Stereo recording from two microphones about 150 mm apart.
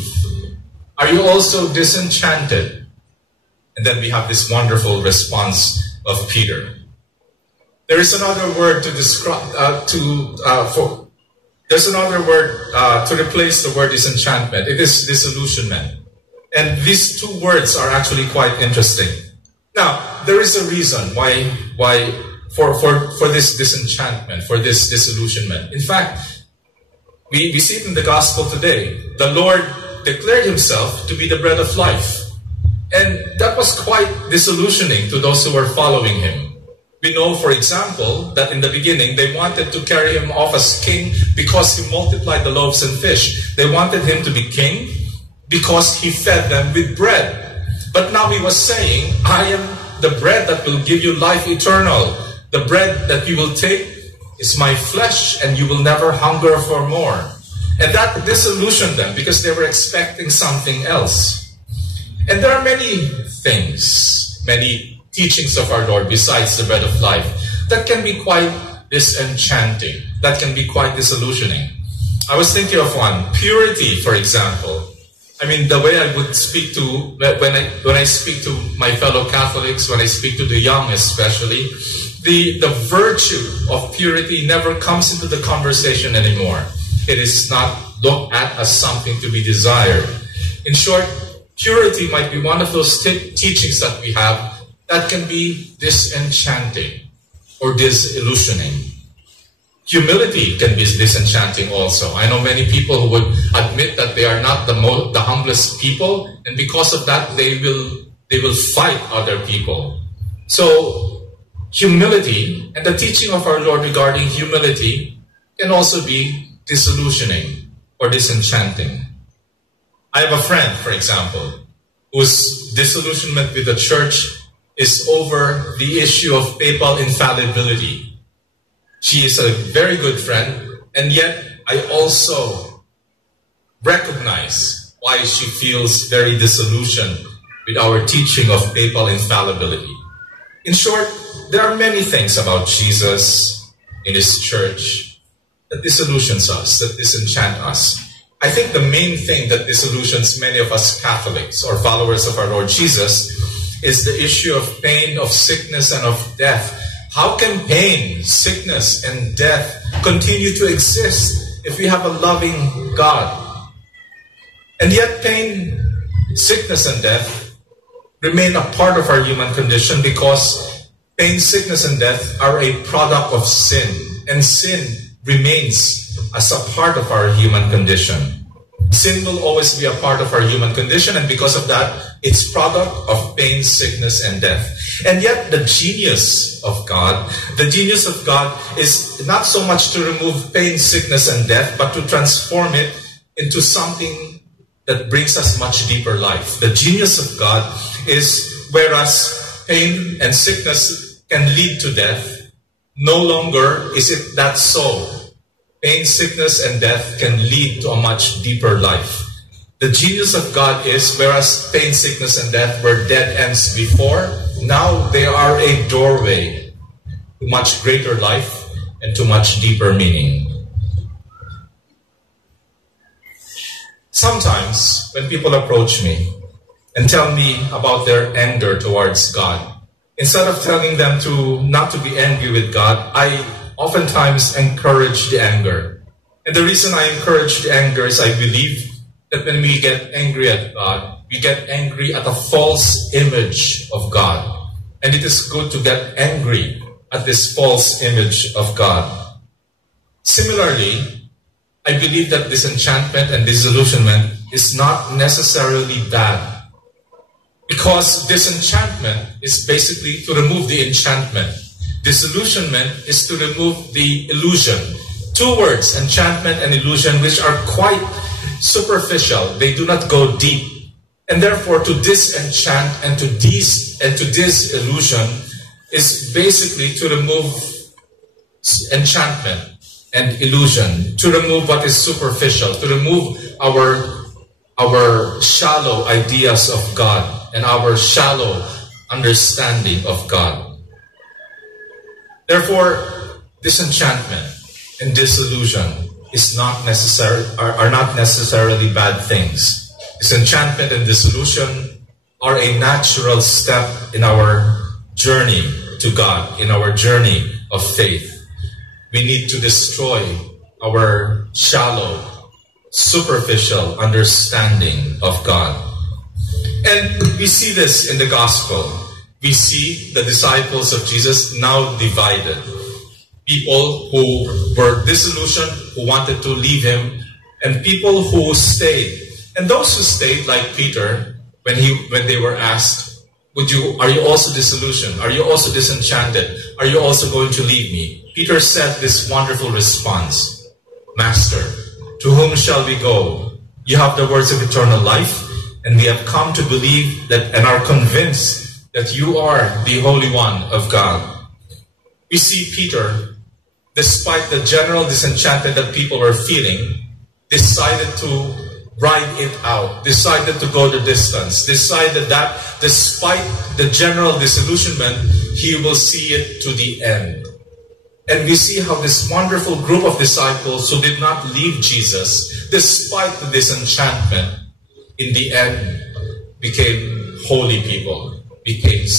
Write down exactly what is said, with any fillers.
Are you also disenchanted? And then we have this wonderful response of Peter. There is another word to describe, uh, to, uh, for, there's another word uh, to replace the word disenchantment. It is disillusionment. And these two words are actually quite interesting. Now, there is a reason why, why for, for, for this disenchantment, for this disillusionment. In fact, we, we see it in the gospel today. The Lord declared himself to be the bread of life. And that was quite disillusioning to those who were following him. We know, for example, that in the beginning, they wanted to carry him off as king because he multiplied the loaves and fish. They wanted him to be king because he fed them with bread. But now he was saying, I am the bread that will give you life eternal. The bread that you will take is my flesh, and you will never hunger for more. And that disillusioned them because they were expecting something else. And there are many things, many teachings of our Lord besides the bread of life that can be quite disenchanting, that can be quite disillusioning. I was thinking of one, purity, for example. I mean, the way I would speak to, when I, when I speak to my fellow Catholics, when I speak to the young especially, the, the virtue of purity never comes into the conversation anymore. It is not looked at as something to be desired. In short, purity might be one of those teachings that we have that can be disenchanting or disillusioning. Humility can be disenchanting also. I know many people who would admit that they are not the most, the humblest people, and because of that, they will they will fight other people. So, humility and the teaching of our Lord regarding humility can also be disillusioning or disenchanting. I have a friend, for example, whose disillusionment with the church is over the issue of papal infallibility. She is a very good friend, and yet I also recognize why she feels very disillusioned with our teaching of papal infallibility. In short, there are many things about Jesus in his church that disillusions us, that disenchant us. I think the main thing that disillusions many of us Catholics or followers of our Lord Jesus is the issue of pain, of sickness, and of death. How can pain, sickness, and death continue to exist if we have a loving God? And yet pain, sickness, and death remain a part of our human condition because pain, sickness, and death are a product of sin, and sin remains as a part of our human condition. Sin will always be a part of our human condition, and because of that, it's product of pain, sickness, and death. And yet, the genius of God, the genius of God is not so much to remove pain, sickness, and death, but to transform it into something that brings us much deeper life. The genius of God is, whereas pain and sickness can lead to death, no longer is it that so. Pain, sickness, and death can lead to a much deeper life. The genius of God is, whereas pain, sickness, and death were dead ends before, now they are a doorway to much greater life and to much deeper meaning. Sometimes, when people approach me and tell me about their anger towards God, instead of telling them to not to be angry with God, I oftentimes encourage the anger. And the reason I encourage the anger is I believe that when we get angry at God, we get angry at a false image of God. And it is good to get angry at this false image of God. Similarly, I believe that disenchantment and disillusionment is not necessarily bad. Because disenchantment is basically to remove the enchantment. Disillusionment is to remove the illusion. Two words, enchantment and illusion, which are quite superficial. They do not go deep. And therefore, to disenchant and to dis and to disillusion is basically to remove enchantment and illusion, to remove what is superficial, to remove our, our shallow ideas of God and our shallow understanding of God. Therefore, disenchantment and disillusion is not necessary, are, are not necessarily bad things. Disenchantment and disillusion are a natural step in our journey to God, in our journey of faith. We need to destroy our shallow, superficial understanding of God. And we see this in the gospel. We see the disciples of Jesus now divided. People who were disillusioned, who wanted to leave him, and people who stayed. And those who stayed, like Peter, when he when they were asked, Would you are you also disillusioned? Are you also disenchanted? Are you also going to leave me? Peter said this wonderful response, Master, to whom shall we go? You have the words of eternal life, and we have come to believe that and are convinced that you are the Holy One of God. We see Peter, despite the general disenchantment that people were feeling, decided to ride it out, decided to go the distance, decided that despite the general disillusionment, he will see it to the end. And we see how this wonderful group of disciples who did not leave Jesus, despite the disenchantment, in the end became holy people, became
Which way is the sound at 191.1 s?
20° left (ahead or behind).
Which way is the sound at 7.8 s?
15° left (ahead or behind).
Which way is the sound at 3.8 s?
20° left (ahead or behind).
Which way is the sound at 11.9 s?
20° left (ahead or behind).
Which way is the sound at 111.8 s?
20° left (ahead or behind).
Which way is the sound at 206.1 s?
20° left (ahead or behind).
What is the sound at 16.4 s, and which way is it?
A man's voice, 20° left (ahead or behind).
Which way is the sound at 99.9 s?
20° left (ahead or behind).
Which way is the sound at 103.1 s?
20° left (ahead or behind).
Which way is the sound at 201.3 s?
20° left (ahead or behind).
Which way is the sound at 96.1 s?
20° left (ahead or behind).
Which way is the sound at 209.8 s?
20° left (ahead or behind).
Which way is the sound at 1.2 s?
20° left (ahead or behind).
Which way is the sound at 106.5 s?
15° left (ahead or behind).